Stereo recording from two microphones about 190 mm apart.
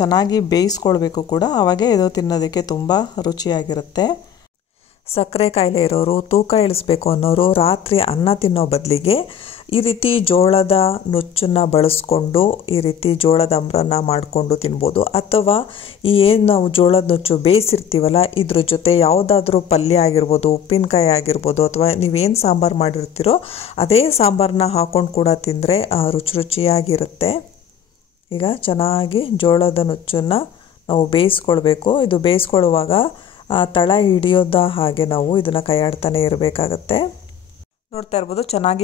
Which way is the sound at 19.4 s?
30° left (ahead or behind).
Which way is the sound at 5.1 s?
30° left (ahead or behind).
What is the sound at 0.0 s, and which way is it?
Speech, 20° left (ahead or behind).